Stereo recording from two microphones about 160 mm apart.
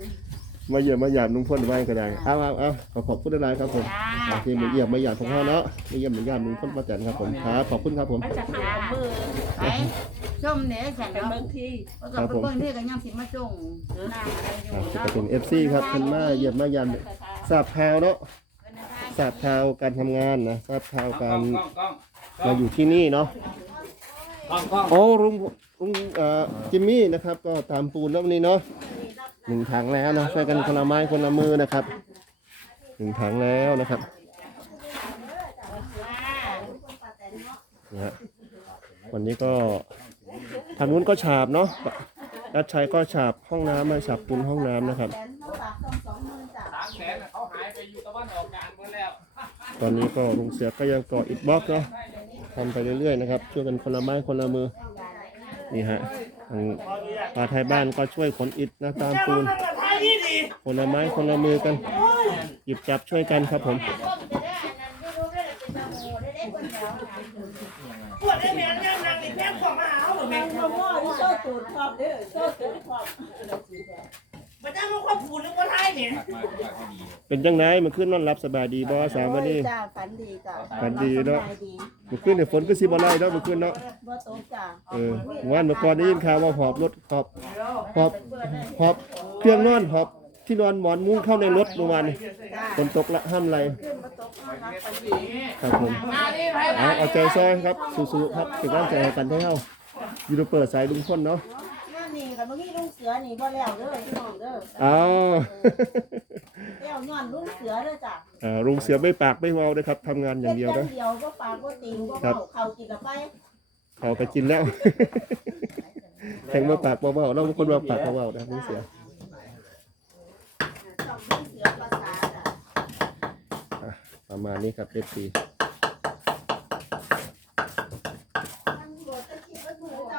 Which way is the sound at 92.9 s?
60° right (ahead or behind).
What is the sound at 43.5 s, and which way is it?
Speech, 55° right (ahead or behind).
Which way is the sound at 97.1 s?
60° right (ahead or behind).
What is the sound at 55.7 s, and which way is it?
Speech, 60° right (ahead or behind).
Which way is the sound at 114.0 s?
40° right (ahead or behind).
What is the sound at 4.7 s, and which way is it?
Speech, 50° right (ahead or behind).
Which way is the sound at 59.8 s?
35° left (ahead or behind).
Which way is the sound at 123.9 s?
40° right (ahead or behind).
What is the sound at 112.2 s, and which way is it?
Speech, 50° right (ahead or behind).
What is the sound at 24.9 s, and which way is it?
Speech, 35° right (ahead or behind).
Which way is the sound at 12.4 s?
15° left (ahead or behind).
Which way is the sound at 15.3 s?
55° right (ahead or behind).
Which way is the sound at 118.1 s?
50° right (ahead or behind).